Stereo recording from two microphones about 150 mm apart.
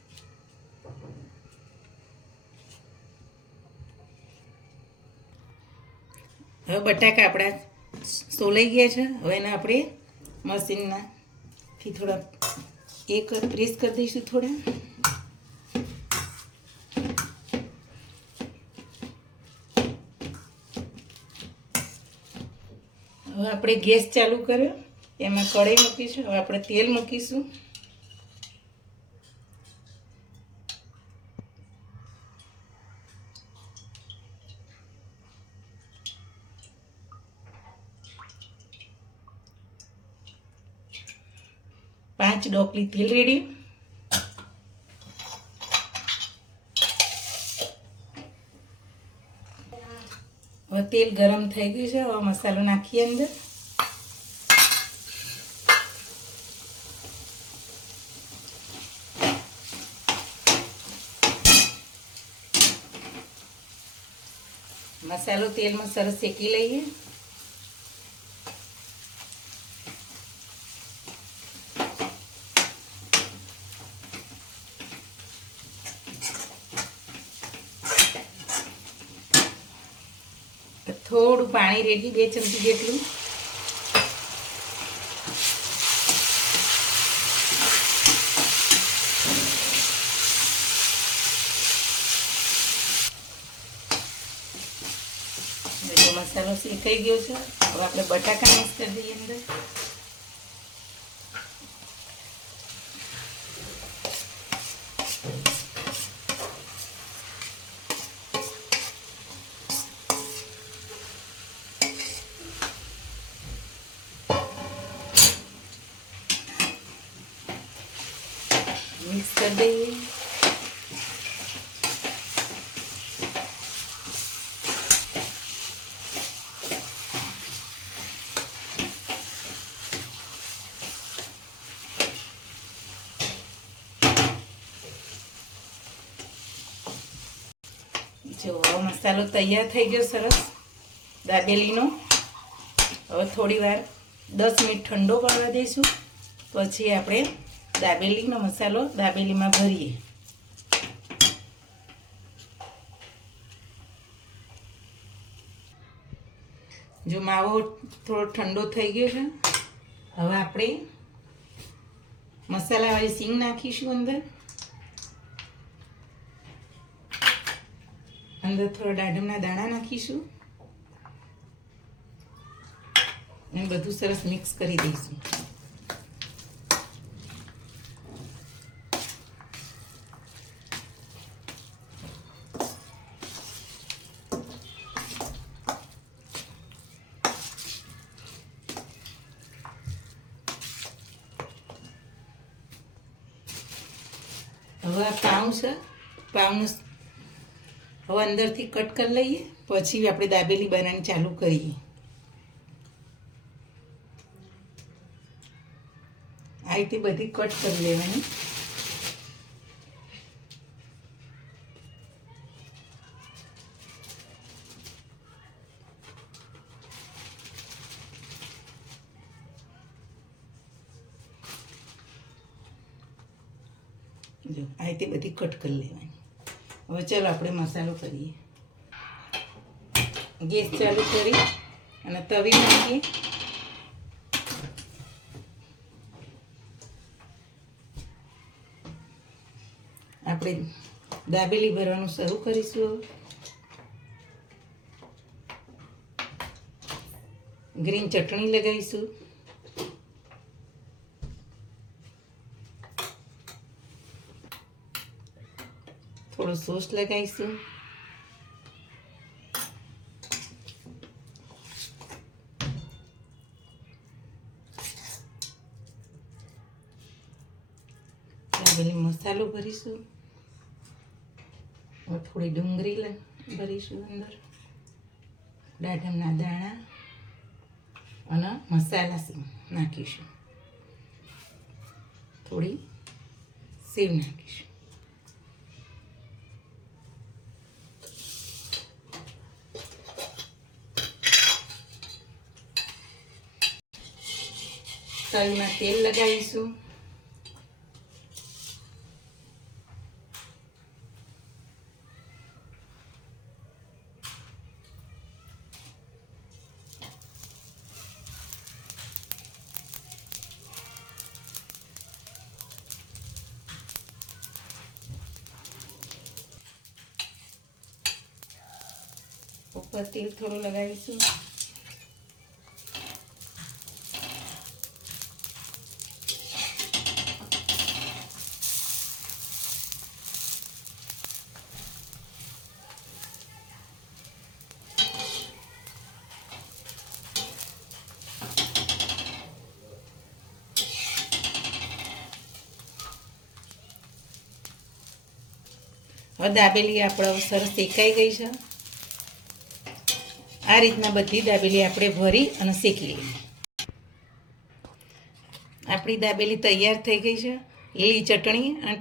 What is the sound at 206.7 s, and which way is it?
Speech, 90° right.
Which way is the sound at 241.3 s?
90° right.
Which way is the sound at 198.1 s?
90° right.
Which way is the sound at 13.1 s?
90° right.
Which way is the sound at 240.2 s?
65° right (ahead or behind).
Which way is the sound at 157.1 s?
90° right.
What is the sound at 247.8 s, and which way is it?
Speech, 65° right (ahead or behind).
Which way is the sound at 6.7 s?
75° right (ahead or behind).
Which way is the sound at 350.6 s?
60° right (ahead or behind).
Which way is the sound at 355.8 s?
55° right (ahead or behind).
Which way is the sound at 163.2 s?
90° right.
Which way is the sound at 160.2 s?
60° right (ahead or behind).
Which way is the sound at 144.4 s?
55° right (ahead or behind).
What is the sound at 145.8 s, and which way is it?
Speech, 40° right (ahead or behind).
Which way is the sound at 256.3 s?
65° right (ahead or behind).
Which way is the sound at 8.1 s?
90° right.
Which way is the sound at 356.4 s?
50° right (ahead or behind).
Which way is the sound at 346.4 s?
65° right (ahead or behind).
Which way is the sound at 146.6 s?
55° right (ahead or behind).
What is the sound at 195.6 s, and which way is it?
Speech, 70° right (ahead or behind).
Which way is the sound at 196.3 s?
85° right.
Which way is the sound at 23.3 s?
50° right (ahead or behind).